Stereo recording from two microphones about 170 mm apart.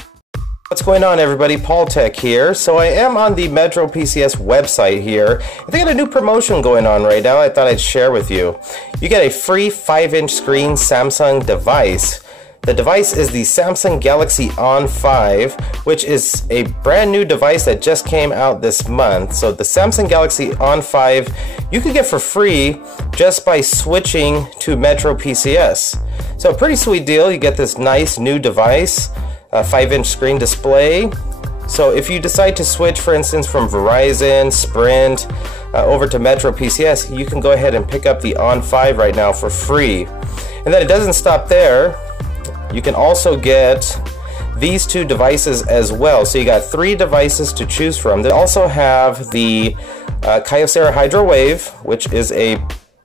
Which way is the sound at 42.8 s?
25° left (ahead or behind).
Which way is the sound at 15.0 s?
20° left (ahead or behind).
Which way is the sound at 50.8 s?
25° left (ahead or behind).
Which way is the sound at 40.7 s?
5° left (ahead or behind).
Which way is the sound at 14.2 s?
5° left (ahead or behind).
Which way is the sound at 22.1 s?
30° left (ahead or behind).